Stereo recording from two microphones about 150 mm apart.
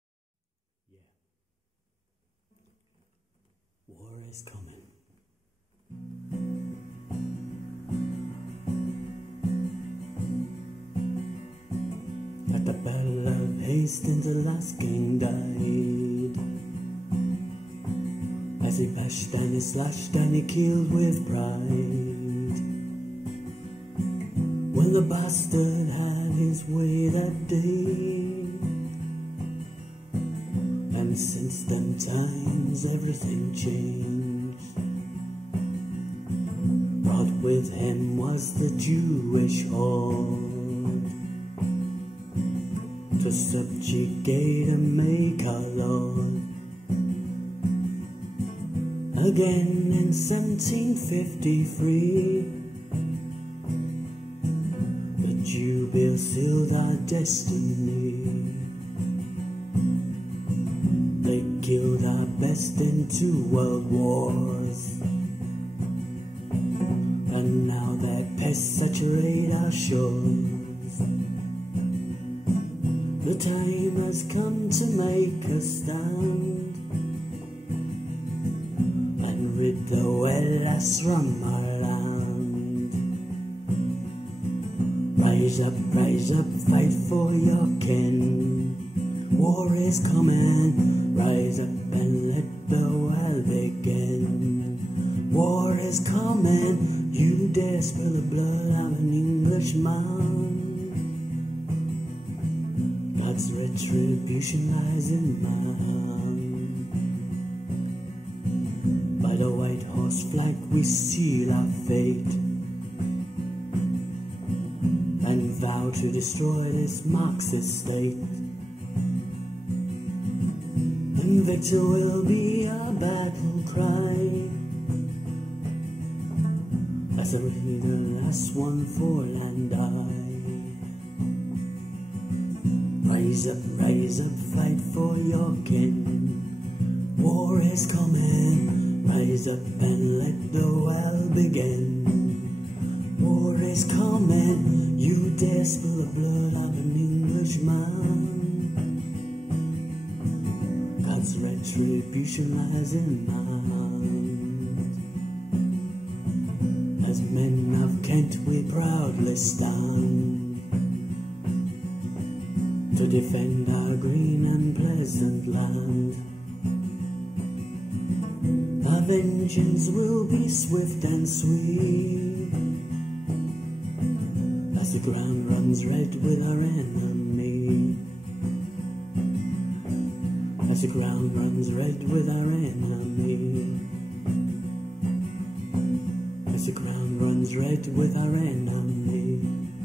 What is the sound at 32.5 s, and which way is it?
Music, 45° left (ahead or behind).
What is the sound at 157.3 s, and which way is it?
Music, 50° left (ahead or behind).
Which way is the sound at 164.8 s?
45° left (ahead or behind).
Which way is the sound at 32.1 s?
25° left (ahead or behind).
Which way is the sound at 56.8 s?
25° left (ahead or behind).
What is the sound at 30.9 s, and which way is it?
Music, 45° left (ahead or behind).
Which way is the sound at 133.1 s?
45° left (ahead or behind).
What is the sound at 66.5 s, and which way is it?
Music, 40° left (ahead or behind).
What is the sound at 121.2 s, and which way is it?
Music, 45° left (ahead or behind).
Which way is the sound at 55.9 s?
50° left (ahead or behind).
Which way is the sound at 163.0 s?
45° left (ahead or behind).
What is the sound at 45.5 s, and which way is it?
Mantra, 20° left (ahead or behind).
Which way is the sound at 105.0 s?
45° left (ahead or behind).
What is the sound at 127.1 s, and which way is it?
Music, 45° left (ahead or behind).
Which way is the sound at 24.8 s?
45° left (ahead or behind).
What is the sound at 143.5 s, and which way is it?
Music, 45° left (ahead or behind).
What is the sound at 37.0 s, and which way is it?
Music, 45° left (ahead or behind).